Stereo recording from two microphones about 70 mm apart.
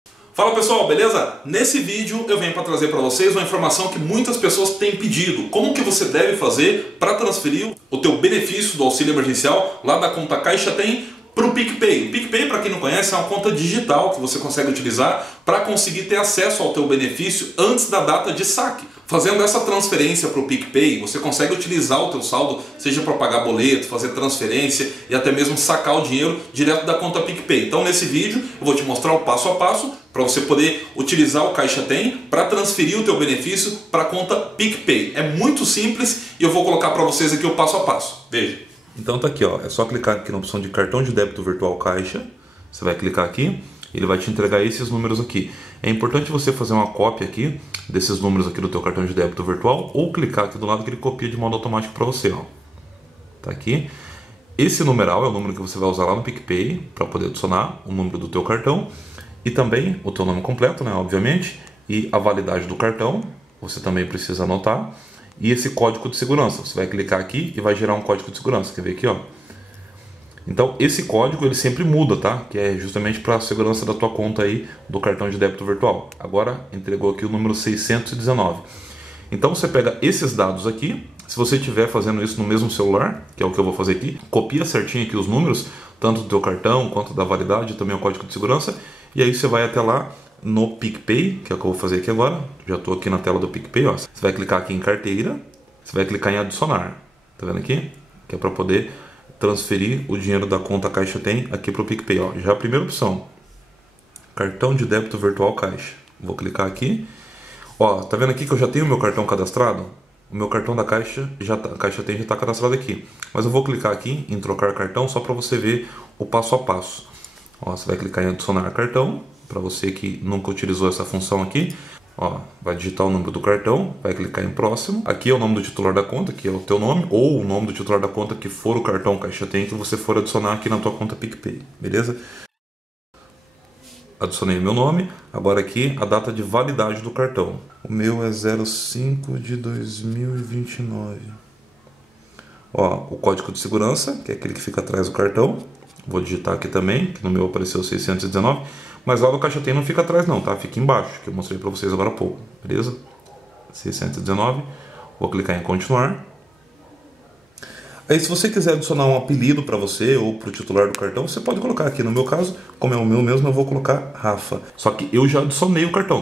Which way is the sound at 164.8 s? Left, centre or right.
Centre.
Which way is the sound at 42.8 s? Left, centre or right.
Right.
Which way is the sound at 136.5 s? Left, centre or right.
Right.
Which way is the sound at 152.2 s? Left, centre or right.
Right.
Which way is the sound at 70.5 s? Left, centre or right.
Centre.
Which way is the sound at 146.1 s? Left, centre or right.
Right.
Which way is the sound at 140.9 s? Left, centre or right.
Right.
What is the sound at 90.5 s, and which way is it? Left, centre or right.
Speech, right.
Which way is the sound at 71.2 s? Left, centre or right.
Centre.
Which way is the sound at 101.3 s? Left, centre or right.
Centre.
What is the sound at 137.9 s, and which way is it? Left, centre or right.
Speech, right.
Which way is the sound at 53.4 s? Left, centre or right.
Centre.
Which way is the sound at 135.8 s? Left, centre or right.
Centre.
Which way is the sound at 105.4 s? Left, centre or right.
Centre.